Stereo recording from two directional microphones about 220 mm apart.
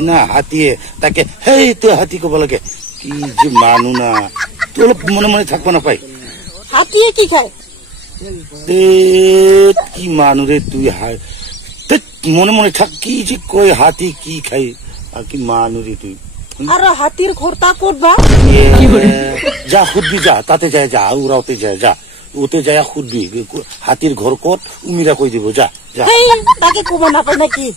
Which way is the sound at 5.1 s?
30° right (ahead or behind).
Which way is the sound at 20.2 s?
25° right (ahead or behind).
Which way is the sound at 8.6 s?
30° right (ahead or behind).